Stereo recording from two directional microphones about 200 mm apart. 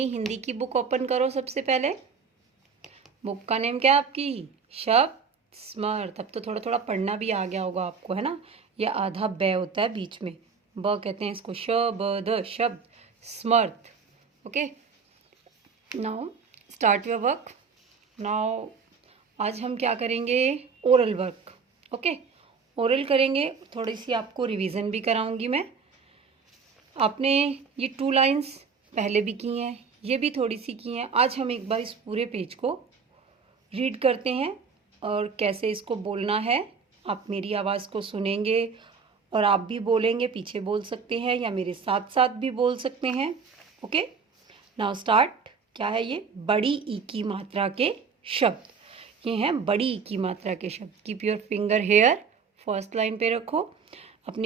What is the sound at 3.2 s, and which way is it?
Speech, 30° right (ahead or behind).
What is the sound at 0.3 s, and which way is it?
Speech, 35° right (ahead or behind).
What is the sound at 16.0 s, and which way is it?
Speech, 30° right (ahead or behind).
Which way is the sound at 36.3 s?
30° right (ahead or behind).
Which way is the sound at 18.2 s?
35° right (ahead or behind).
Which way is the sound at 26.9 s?
30° right (ahead or behind).